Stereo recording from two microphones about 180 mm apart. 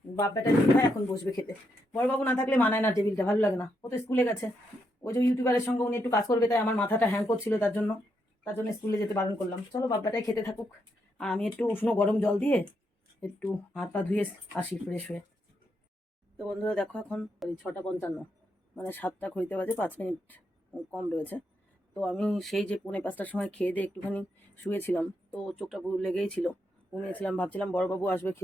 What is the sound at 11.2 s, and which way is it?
Speech, 5° left (ahead or behind).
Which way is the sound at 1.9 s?
10° left (ahead or behind).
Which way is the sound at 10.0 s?
20° left (ahead or behind).